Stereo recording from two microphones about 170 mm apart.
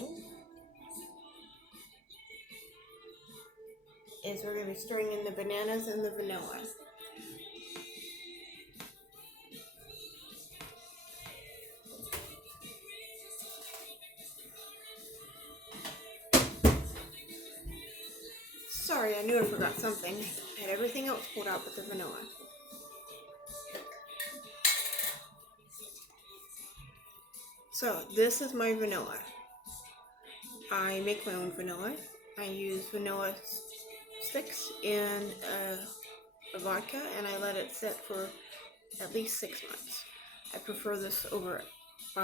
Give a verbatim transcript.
is we're going to be stirring in the bananas and the vanilla. Sorry, I knew I forgot something. I had everything else pulled out but the vanilla. So, this is my vanilla. I make my own vanilla. I use vanilla sticks in a, a vodka and I let it sit for at least six months. I prefer this over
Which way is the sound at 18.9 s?
40° left (ahead or behind).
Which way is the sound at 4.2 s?
30° left (ahead or behind).